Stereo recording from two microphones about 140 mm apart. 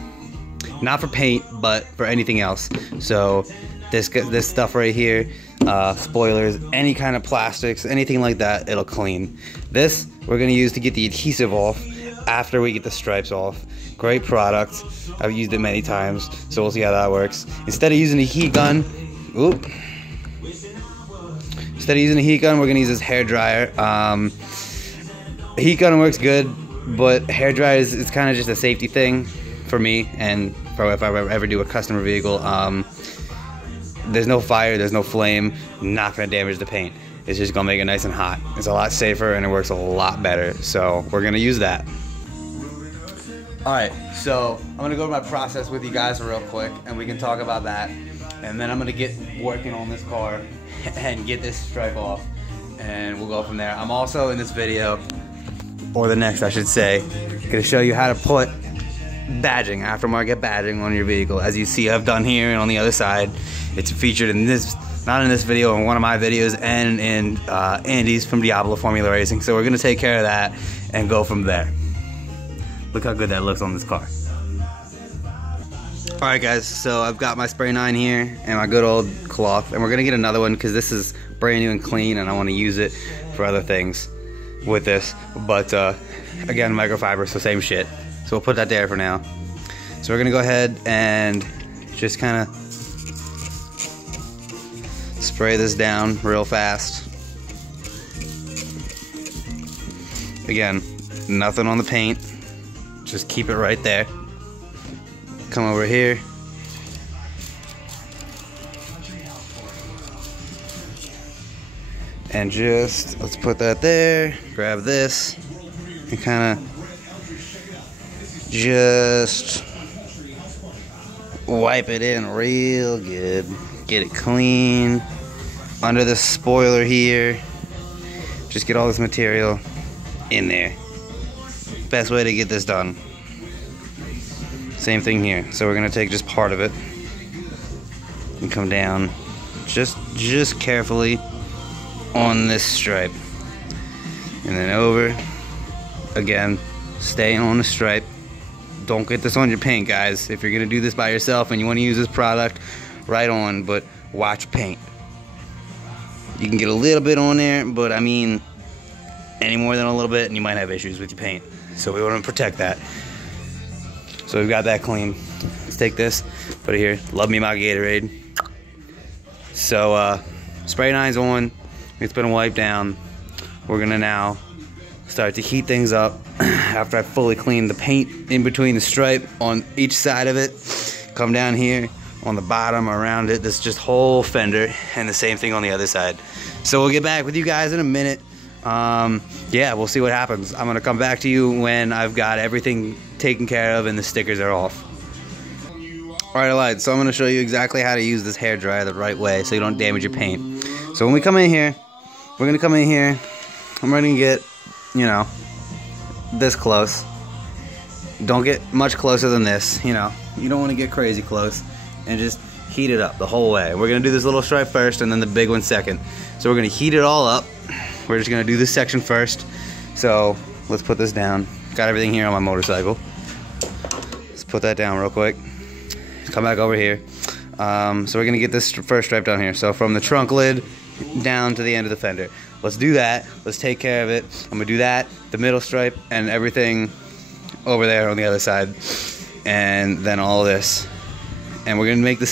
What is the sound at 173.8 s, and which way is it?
Speech, 5° right (ahead or behind).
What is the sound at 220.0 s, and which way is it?
Speech, 15° left (ahead or behind).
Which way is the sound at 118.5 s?
5° left (ahead or behind).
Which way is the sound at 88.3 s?
Centre (ahead or behind).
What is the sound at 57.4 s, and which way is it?
Speech, 15° left (ahead or behind).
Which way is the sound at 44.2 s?
10° left (ahead or behind).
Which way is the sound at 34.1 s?
5° left (ahead or behind).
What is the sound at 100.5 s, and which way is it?
Speech, centre (ahead or behind).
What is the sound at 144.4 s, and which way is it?
Speech, 10° left (ahead or behind).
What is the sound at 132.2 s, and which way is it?
Speech, 5° left (ahead or behind).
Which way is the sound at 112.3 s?
10° left (ahead or behind).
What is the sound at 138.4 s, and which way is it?
Speech, 15° left (ahead or behind).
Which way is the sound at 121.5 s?
Centre (ahead or behind).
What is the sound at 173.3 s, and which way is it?
Music, 15° right (ahead or behind).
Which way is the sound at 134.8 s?
10° left (ahead or behind).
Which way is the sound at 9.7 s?
10° left (ahead or behind).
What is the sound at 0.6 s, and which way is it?
Speech, 5° left (ahead or behind).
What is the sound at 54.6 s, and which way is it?
Speech, 20° right (ahead or behind).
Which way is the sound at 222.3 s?
10° left (ahead or behind).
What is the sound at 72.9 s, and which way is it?
Speech, 10° left (ahead or behind).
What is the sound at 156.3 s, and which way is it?
Speech, 5° right (ahead or behind).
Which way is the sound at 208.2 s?
10° left (ahead or behind).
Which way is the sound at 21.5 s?
5° left (ahead or behind).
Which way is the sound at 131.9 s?
5° left (ahead or behind).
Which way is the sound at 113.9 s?
15° right (ahead or behind).